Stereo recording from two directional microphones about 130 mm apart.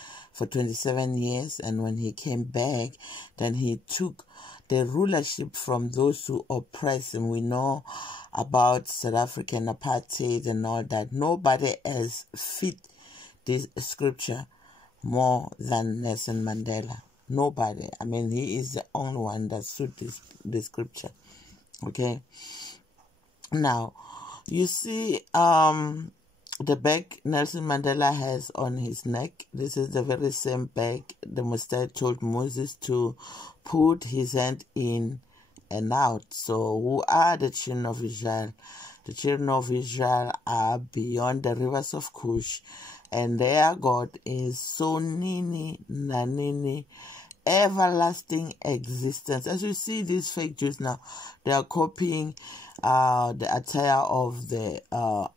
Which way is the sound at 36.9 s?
30° left (ahead or behind).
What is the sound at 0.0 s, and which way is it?
Speech, 35° left (ahead or behind).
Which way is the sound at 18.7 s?
35° left (ahead or behind).